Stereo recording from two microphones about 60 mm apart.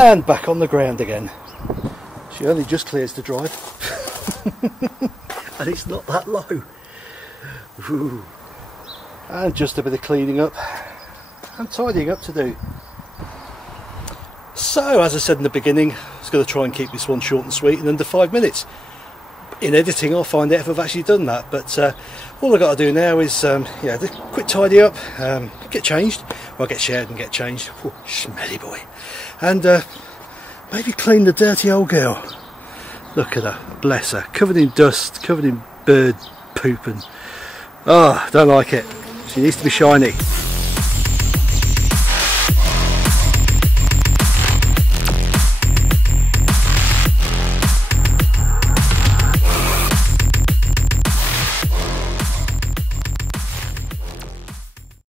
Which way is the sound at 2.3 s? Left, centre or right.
Centre.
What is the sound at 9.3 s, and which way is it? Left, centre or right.
Speech, right.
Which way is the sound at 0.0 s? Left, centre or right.
Centre.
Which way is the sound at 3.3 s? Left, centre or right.
Left.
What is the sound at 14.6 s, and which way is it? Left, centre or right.
Speech, centre.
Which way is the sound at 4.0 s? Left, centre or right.
Left.